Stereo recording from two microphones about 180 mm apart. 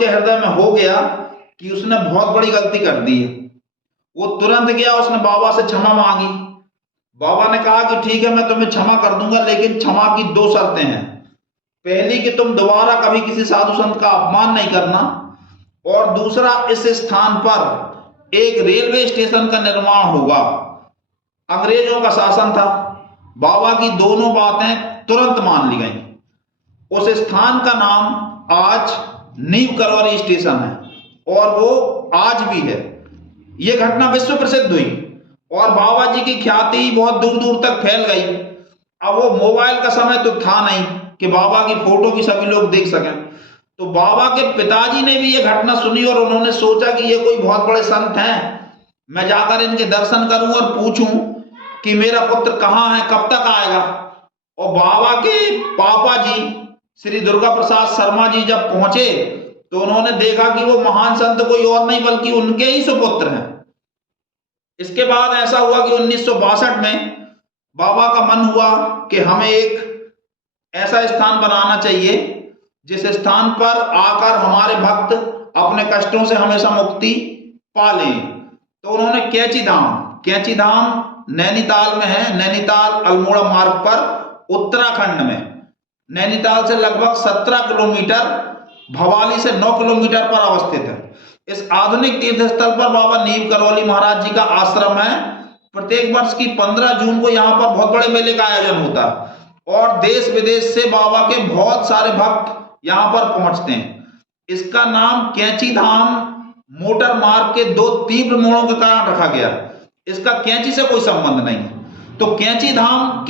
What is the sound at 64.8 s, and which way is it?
Speech, 55° left (ahead or behind).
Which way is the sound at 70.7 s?
60° left (ahead or behind).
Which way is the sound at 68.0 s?
55° left (ahead or behind).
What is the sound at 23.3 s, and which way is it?
A man's voice, 55° left (ahead or behind).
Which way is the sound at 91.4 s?
60° left (ahead or behind).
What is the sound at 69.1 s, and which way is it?
Speech, 55° left (ahead or behind).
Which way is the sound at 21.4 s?
55° left (ahead or behind).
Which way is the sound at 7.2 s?
55° left (ahead or behind).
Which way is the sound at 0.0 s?
55° left (ahead or behind).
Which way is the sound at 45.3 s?
50° left (ahead or behind).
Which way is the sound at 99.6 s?
60° left (ahead or behind).